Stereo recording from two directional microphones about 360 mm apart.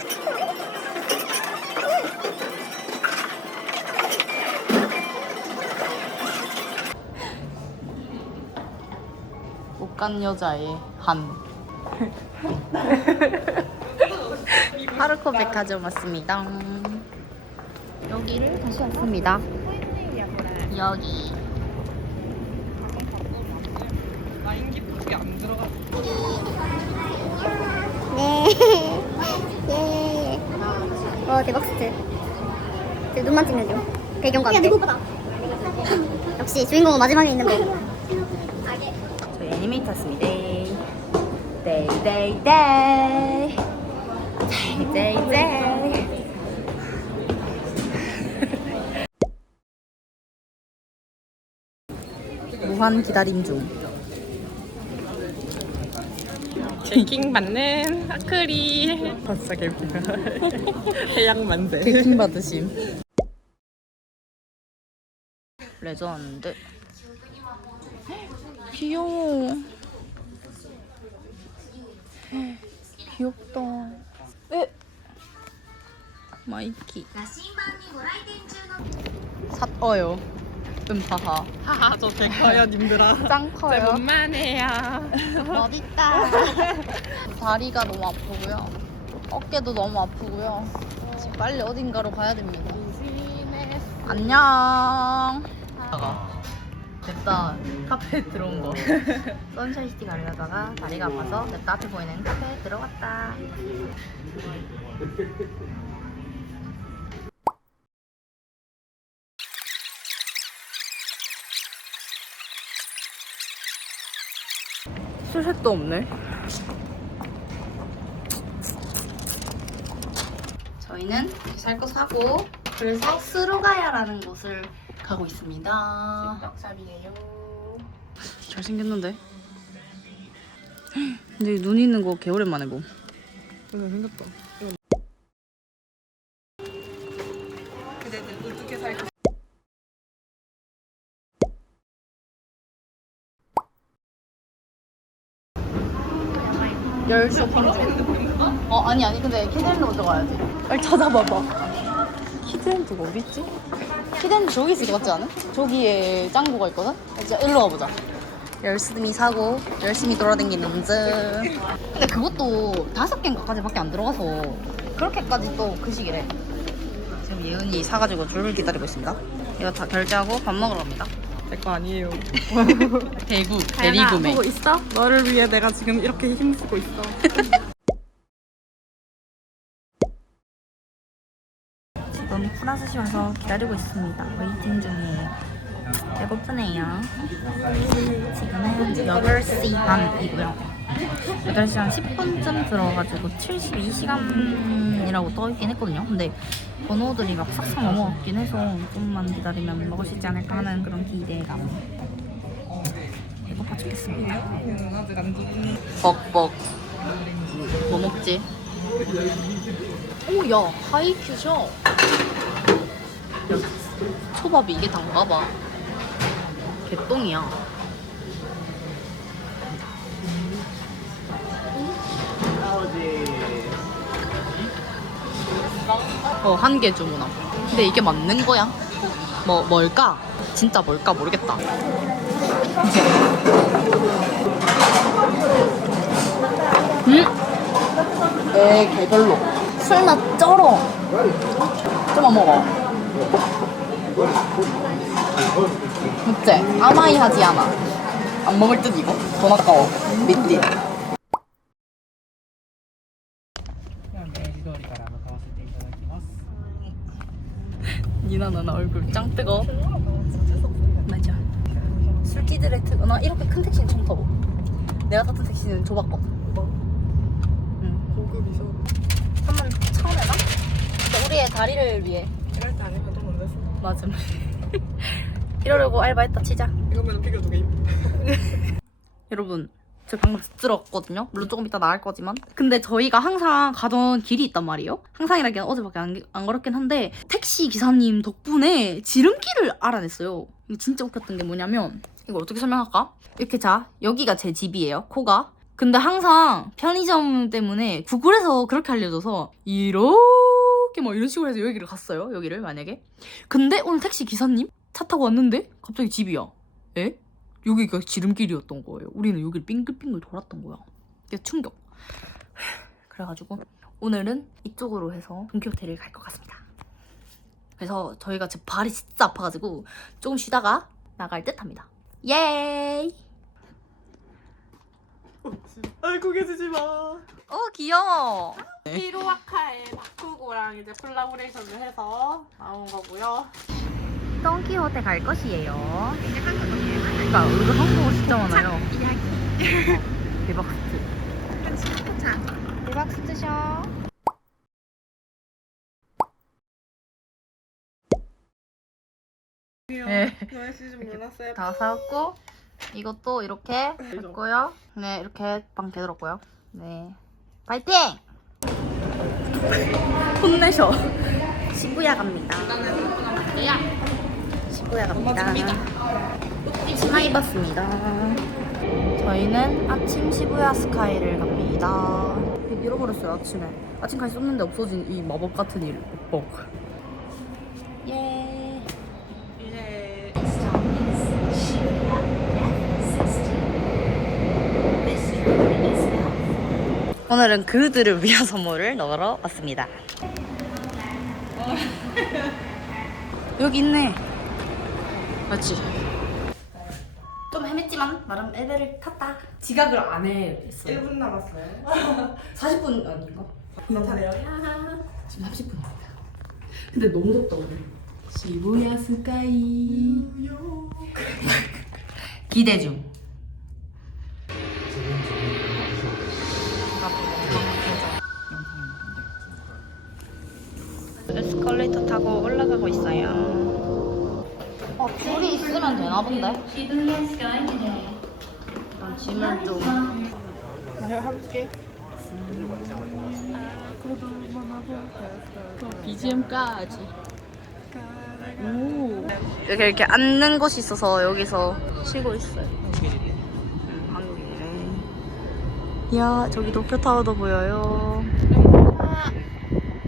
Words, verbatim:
옷간 여자의 한 하르코 백화점 왔습니다. 여기를 다시 왔습니다. 여기 라인기 포트에 안 들어가. 네. 예. 어 대박 스트. 지금 눈만 찍는 중. 배경과 함께. 역시 주인공은 마지막에 있는 거. 저희 애니메이터 왔습니다. 데이 데이 데이 데이 데이 데이. 무한 기다림 중. 베킹 받는 아크릴. 벌써 개웃기다. 해양 만세. 베킹 받으심. 레전드. 귀여워. 귀엽다. 에? 마이키. 삿어요. 음파하. 하하 저 개 커요 님들아. 짱 커요. 제 몸만 해요. 멋있다. 다리가 너무 아프고요. 어깨도 너무 아프고요. 지금 빨리 어딘가로 가야 됩니다. 안녕. 냅다 카페에 들어온 거. 선샤인시티 가려다가 다리가 아파서 냅다 앞에 보이는 카페에 들어갔다. 술색도 없네. 저희는 살 거 사고 그래서 스루가야라는 곳을 가고 있습니다. 떡샵이에요. 잘생겼는데? 근데 눈 있는 거 개오랜만에 봄. 잘생겼다. 근데 어떻게 살까? 열 쇼핑 중. 어 아니 아니 근데 키드랜드 먼저 가야지. 빨리 찾아봐봐. 키드랜드가 어딨지? 키드랜드 저기 있을 것 같지 않아? 저기에 짱구가 있거든? 이제 일로 와보자. 열심히 사고 열심히 돌아다니는 중. 근데 그것도 다섯 개인가까지 밖에 안 들어가서 그렇게까지 또 그 시기래. 지금 예은이 사가지고 줄을 기다리고 있습니다. 이거 다 결제하고 밥 먹으러 갑니다. 내 거 아니에요. 대구 대리구매. 보고 있어? 너를 위해 내가 지금 이렇게 힘쓰고 있어. 지금 프랑스시 와서 기다리고 있습니다. 웨이팅 중이에요. 배고프네요. 지금은 여덟 시 반이고요. 여덟 시 한 십 분쯤 들어가지고 칠십이 시간이라고 떠있긴 했거든요. 근데 번호들이 막 싹싹 넘어갔긴 해서 좀만 기다리면 먹을 수 있지 않을까 하는 그런 기대감. 배고파 죽겠습니다. 벅벅. 뭐 먹지? 오, 야, 하이큐셔. 야, 초밥이 이게 단가봐. 개똥이야. 어, 한 개 주문하고. 근데 이게 맞는 거야? 뭐, 뭘까? 진짜 뭘까 모르겠다. 음? 에, 개별로. 술맛 쩔어. 좀만 먹어. 그치? 아마이하지 않아. 안 먹을 듯 이거? 돈 아까워. 밑띠. 니나 나나 얼굴 짱 뜨거. 맞아. 술기들의 특. 나 이렇게 큰 택시는 처음 타고. 내가 탔던 택시는 조박법. 응. 고급이죠. 한번 차내나? 우리의 다리를 위해. 이럴 때 아니면 좀 놀랬어. 맞아. 이러려고 알바했다 치자. 이거면 피규어 두 개. 여러분, 저 방금 들었거든요. 물론 조금 이따 나갈 거지만. 근데 저희가 항상 가던 길이 있단 말이에요. 항상이라기엔 어제밖에 안, 안 걸었긴 한데 택시 기사님 덕분에 지름길을 알아냈어요. 이거 진짜 웃겼던 게 뭐냐면, 이걸 어떻게 설명할까? 이렇게 자, 여기가 제 집이에요. 코가. 근데 항상 편의점 때문에 구글에서 그렇게 알려줘서 이렇게 막 이런 식으로 해서 여기를 갔어요. 여기를 만약에. 근데 오늘 택시 기사님 차 타고 왔는데 갑자기 집이야. 에? 여기가 지름길이었던 거예요. 우리는 여기를 빙글빙글 돌았던 거야. 이게 충격. 그래가지고 오늘은 이쪽으로 해서 돈키호테를 갈 것 같습니다. 그래서 저희가 지금 발이 진짜 아파가지고 조금 쉬다가 나갈 듯 합니다. 예이! 아이고 계시지 마. 어 귀여워. 히로아카의 바쿠고랑 이제 콜라보레이션을 해서 나온 거고요. 돈키호테 갈 것이에요. 이제 갈 것이에요. 그러니까 우리가 한국어 진짜 많아요. 어, 대박 스트. 대박 스트셔. 네. 날씨 좀 몰랐어요. 다 사왔고 이것도 이렇게 했고요. 네, 이렇게 방 개들었고요. 네, 파이팅! 혼내셔. 시부야 갑니다. 시부야 갑니다. 치마 입었습니다. 저희는 아침 시부야 스카이를 갑니다. 잃어버렸어요, 아침에. 아침까지 썼는데 없어진 이 마법 같은 일. 뻑. 예. 오늘은 그들을 위한 선물을 넣으러 왔습니다. 여기 있네. 맞지? 좀 헤맸지만 나름 엘베를 탔다. 지각을 안 했어요. 일 분 남았어요. 사십 분 아닌가? 나 타네요. 지금 삼십 분입니다. 근데 너무 덥다 오늘. 시부야 스카이. 기대 중. 에스컬레이터 타고 올라가고 있어요. 어, 줄이 있으면 되나 본데? 난 짐을 좀 해볼게. 비지엠까지. 오. 이렇게 이렇게 앉는 곳이 있어서 여기서 쉬고 있어요. 음, 한국이네. 이야, 저기 도쿄타워도 보여요.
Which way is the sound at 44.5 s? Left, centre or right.
Centre.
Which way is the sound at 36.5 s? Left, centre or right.
Centre.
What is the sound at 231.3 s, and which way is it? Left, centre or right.
Speech, centre.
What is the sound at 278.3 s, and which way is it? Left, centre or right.
Speech, centre.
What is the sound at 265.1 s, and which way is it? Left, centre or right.
Speech, centre.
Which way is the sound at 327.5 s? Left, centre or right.
Centre.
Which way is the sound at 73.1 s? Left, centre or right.
Centre.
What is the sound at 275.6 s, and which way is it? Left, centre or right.
Speech, centre.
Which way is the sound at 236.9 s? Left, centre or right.
Centre.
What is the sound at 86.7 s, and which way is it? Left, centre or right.
Speech, centre.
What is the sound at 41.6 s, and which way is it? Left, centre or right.
Female singing, centre.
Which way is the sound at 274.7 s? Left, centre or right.
Centre.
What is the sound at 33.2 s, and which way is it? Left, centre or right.
A woman's voice, centre.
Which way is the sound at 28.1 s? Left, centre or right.
Centre.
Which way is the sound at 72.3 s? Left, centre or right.
Centre.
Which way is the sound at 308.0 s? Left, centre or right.
Centre.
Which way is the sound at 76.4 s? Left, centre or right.
Centre.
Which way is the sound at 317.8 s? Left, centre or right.
Centre.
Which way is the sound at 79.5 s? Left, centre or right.
Centre.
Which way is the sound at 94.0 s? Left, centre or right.
Centre.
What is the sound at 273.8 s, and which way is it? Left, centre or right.
Speech, centre.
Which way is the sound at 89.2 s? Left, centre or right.
Centre.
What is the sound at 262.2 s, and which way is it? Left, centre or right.
Speech, centre.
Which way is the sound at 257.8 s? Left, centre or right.
Centre.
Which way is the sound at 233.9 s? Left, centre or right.
Centre.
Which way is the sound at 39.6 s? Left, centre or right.
Centre.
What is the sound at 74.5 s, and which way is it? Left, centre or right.
Speech, centre.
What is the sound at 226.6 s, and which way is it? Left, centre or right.
Speech, centre.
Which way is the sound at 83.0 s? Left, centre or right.
Left.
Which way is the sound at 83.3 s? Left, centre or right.
Centre.